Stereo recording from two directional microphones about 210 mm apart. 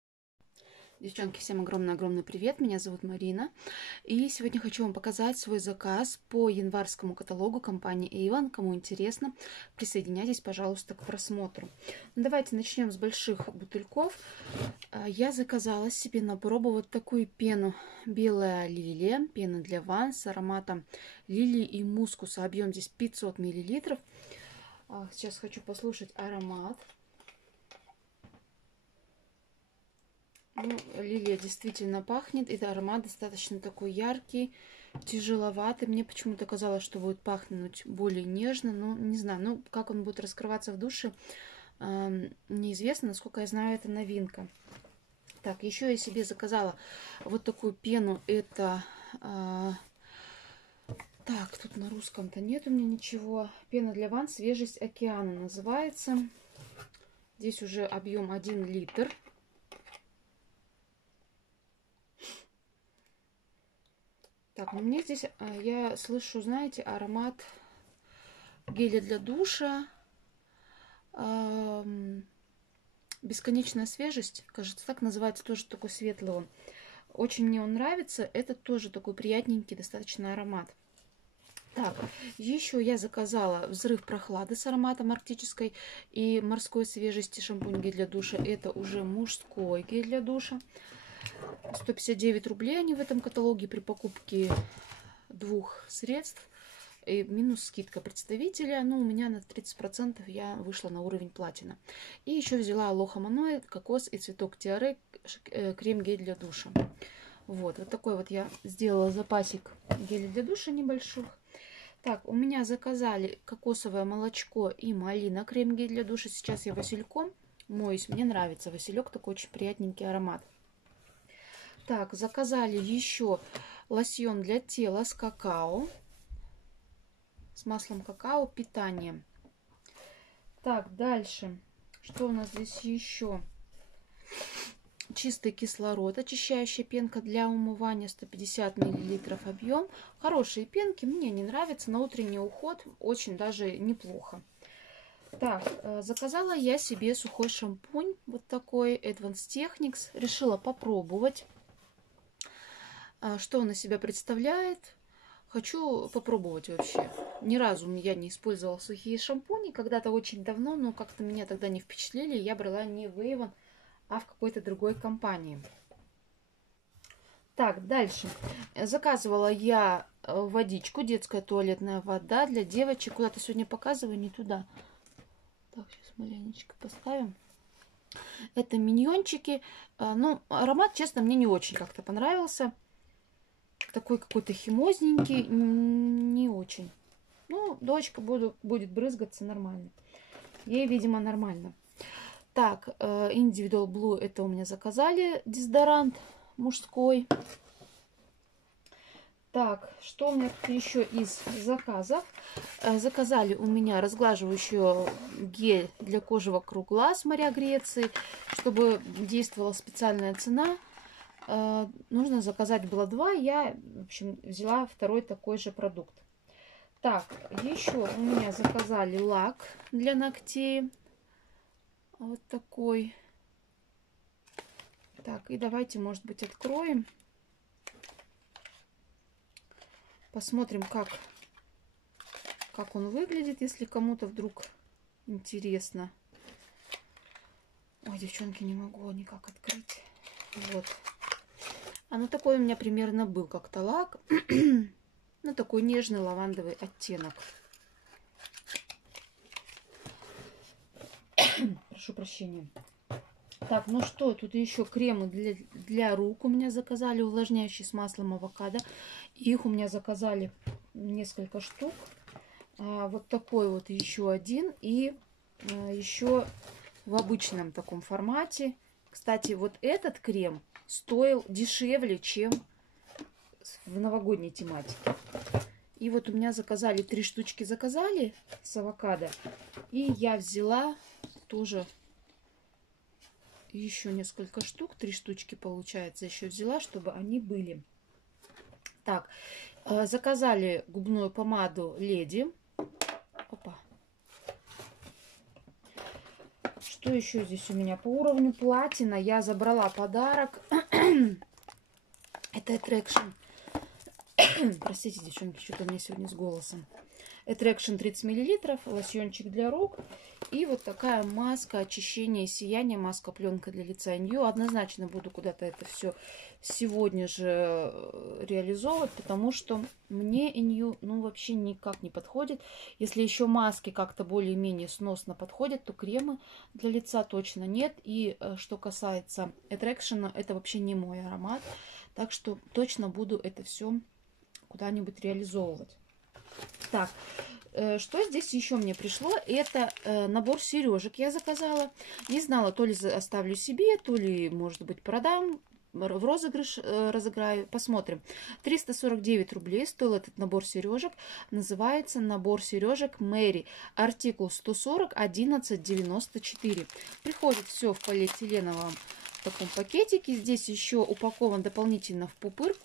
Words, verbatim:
Девчонки, всем огромный-огромный привет, меня зовут Марина, и сегодня хочу вам показать свой заказ по январскому каталогу компании Avon. Кому интересно, присоединяйтесь, пожалуйста, к просмотру. Ну, давайте начнем с больших бутыльков. Я заказала себе на пробу вот такую пену Белая лилия, пена для ванн с ароматом лилии и мускуса, объем здесь пятьсот миллилитров. Сейчас хочу послушать аромат. Ну, лилия действительно пахнет, и аромат достаточно такой яркий, тяжеловатый. Мне почему-то казалось, что будет пахнуть более нежно, но не знаю, ну как он будет раскрываться в душе, э, неизвестно. Насколько я знаю, это новинка. Так, еще я себе заказала вот такую пену, это... Э, так, тут на русском-то нет у меня ничего. Пена для ванн «Свежесть океана» называется. Здесь уже объем один литр. Так, ну мне здесь, я слышу, знаете, аромат геля для душа, э, бесконечная свежесть, кажется, так называется, тоже такой светлый он. Очень мне он нравится, это тоже такой приятненький достаточно аромат. Так, еще я заказала взрыв прохлады с ароматом арктической и морской свежести, шампунь гель для душа, это уже мужской гель для душа. сто пятьдесят девять рублей они в этом каталоге при покупке двух средств. И минус скидка представителя. Ну, у меня на тридцать процентов я вышла на уровень платина. И еще взяла Алоха Маноэ, кокос и цветок Тиаре, крем-гель для душа. Вот, вот такой вот я сделала запасик геля для душа небольших. Так, у меня заказали кокосовое молочко и малина, крем-гель для душа. Сейчас я васильком моюсь. Мне нравится василек, такой очень приятненький аромат. Так, заказали еще лосьон для тела с какао, с маслом какао, питание. Так, дальше, что у нас здесь еще? Чистый кислород, очищающая пенка для умывания, сто пятьдесят миллилитров объем. Хорошие пенки, мне не нравятся, на утренний уход очень даже неплохо. Так, заказала я себе сухой шампунь, вот такой Advanced Techniques, решила попробовать. Что он из себя представляет? Хочу попробовать вообще. Ни разу я не использовала сухие шампуни. Когда-то очень давно, но как-то меня тогда не впечатлили. Я брала не в Avon, а в какой-то другой компании. Так, дальше. Заказывала я водичку, детская туалетная вода для девочек. Куда-то сегодня показываю, не туда. Так, сейчас маленечко поставим. Это миньончики. Ну, аромат, честно, мне не очень как-то понравился. Такой какой-то химозненький, не очень. Ну, дочка буду, будет брызгаться нормально. Ей, видимо, нормально. Так, Individual Blue, это у меня заказали дезодорант мужской. Так, что у меня тут еще из заказов? Заказали у меня разглаживающую гель для кожи вокруг глаз моря Греции. Чтобы действовала специальная цена, нужно заказать было два. Я, в общем, взяла второй такой же продукт. Так, еще у меня заказали лак для ногтей. Вот такой. Так, и давайте, может быть, откроем. Посмотрим, как, как он выглядит, если кому-то вдруг интересно. Ой, девчонки, не могу никак открыть. Вот. Оно такой у меня примерно был, как-то лак. Ну, такой нежный лавандовый оттенок. Прошу прощения. Так, ну что, тут еще кремы для, для рук у меня заказали, увлажняющие с маслом авокадо. Их у меня заказали несколько штук. А, вот такой вот еще один. И а, еще в обычном таком формате. Кстати, вот этот крем стоил дешевле, чем в новогодней тематике. И вот у меня заказали, три штучки заказали с авокадо. И я взяла тоже... еще несколько штук, три штучки получается, еще взяла, чтобы они были. Так, заказали губную помаду Леди. Опа. Что еще здесь у меня? По уровню платина я забрала подарок. Это Attraction. Простите, девчонки, что-то у меня сегодня с голосом. Attraction тридцать миллилитров, лосьончик для рук. И вот такая маска очищения и сияния, маска пленка для лица Нью. Однозначно буду куда-то это все сегодня же реализовывать, потому что мне Нью ну вообще никак не подходит. Если еще маски как-то более-менее сносно подходят, то кремы для лица точно нет. И что касается Attraction, это вообще не мой аромат. Так что точно буду это все куда-нибудь реализовывать. Так, что здесь еще мне пришло? Это набор сережек я заказала. Не знала, то ли оставлю себе, то ли, может быть, продам. В розыгрыш разыграю. Посмотрим. триста сорок девять рублей стоил этот набор сережек. Называется набор сережек Мэри. Артикул сто сорок одиннадцать девяносто четыре. Приходит все в полиэтиленовом таком пакетике. Здесь еще упакован дополнительно в пупырку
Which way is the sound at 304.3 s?
40° right (ahead or behind).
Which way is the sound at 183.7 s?
40° right (ahead or behind).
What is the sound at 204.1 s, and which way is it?
Speech, 40° right (ahead or behind).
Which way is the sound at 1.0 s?
40° right (ahead or behind).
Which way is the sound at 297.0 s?
35° right (ahead or behind).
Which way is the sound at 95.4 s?
45° right (ahead or behind).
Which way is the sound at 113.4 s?
45° right (ahead or behind).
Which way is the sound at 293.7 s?
35° right (ahead or behind).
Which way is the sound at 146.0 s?
45° right (ahead or behind).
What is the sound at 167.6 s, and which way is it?
Speech, 35° right (ahead or behind).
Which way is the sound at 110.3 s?
40° right (ahead or behind).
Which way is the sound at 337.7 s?
35° right (ahead or behind).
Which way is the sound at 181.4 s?
40° right (ahead or behind).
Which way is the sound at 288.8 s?
35° right (ahead or behind).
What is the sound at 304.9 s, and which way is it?
Speech, 35° right (ahead or behind).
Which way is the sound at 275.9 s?
45° right (ahead or behind).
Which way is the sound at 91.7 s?
40° right (ahead or behind).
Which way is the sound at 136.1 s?
45° right (ahead or behind).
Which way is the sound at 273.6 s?
35° right (ahead or behind).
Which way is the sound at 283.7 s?
40° right (ahead or behind).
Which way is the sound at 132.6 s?
40° right (ahead or behind).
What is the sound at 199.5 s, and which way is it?
A woman's voice, 35° right (ahead or behind).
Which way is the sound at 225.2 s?
40° right (ahead or behind).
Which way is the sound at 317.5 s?
35° right (ahead or behind).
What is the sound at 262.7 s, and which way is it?
Speech, 35° right (ahead or behind).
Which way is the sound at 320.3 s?
35° right (ahead or behind).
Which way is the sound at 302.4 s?
40° right (ahead or behind).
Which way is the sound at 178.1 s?
40° right (ahead or behind).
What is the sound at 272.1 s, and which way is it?
Speech, 40° right (ahead or behind).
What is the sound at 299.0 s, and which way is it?
Speech, 40° right (ahead or behind).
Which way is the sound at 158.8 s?
45° right (ahead or behind).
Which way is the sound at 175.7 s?
25° right (ahead or behind).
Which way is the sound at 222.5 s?
40° right (ahead or behind).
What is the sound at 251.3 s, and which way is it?
Sneeze, 40° right (ahead or behind).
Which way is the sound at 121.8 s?
40° right (ahead or behind).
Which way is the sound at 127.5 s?
45° right (ahead or behind).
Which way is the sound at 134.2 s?
45° right (ahead or behind).